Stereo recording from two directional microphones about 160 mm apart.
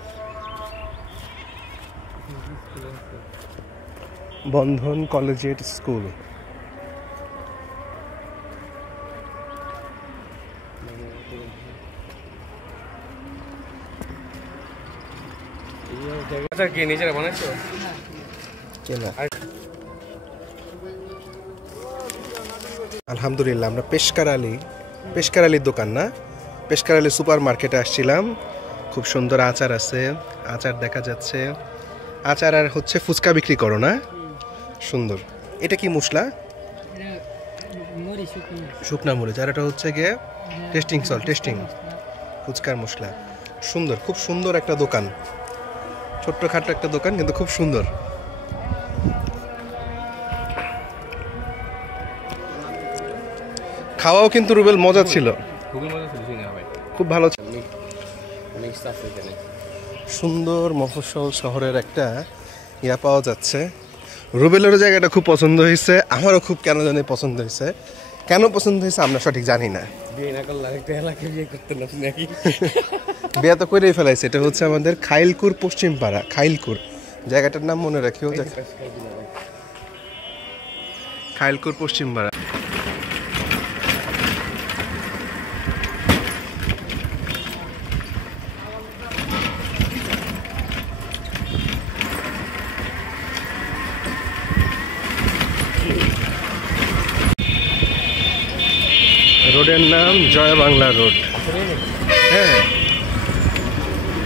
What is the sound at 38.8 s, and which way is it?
A man's voice, 10° right (ahead or behind).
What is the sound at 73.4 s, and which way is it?
Speech, 5° right (ahead or behind).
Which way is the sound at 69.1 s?
5° right (ahead or behind).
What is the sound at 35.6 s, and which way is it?
A man's voice, 10° right (ahead or behind).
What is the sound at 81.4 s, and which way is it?
A man's voice, centre (ahead or behind).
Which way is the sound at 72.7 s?
75° right (ahead or behind).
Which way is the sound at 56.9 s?
5° right (ahead or behind).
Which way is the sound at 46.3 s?
Centre (ahead or behind).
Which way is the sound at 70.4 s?
90° right.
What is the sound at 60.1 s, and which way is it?
A man's voice, centre (ahead or behind).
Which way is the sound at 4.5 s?
15° right (ahead or behind).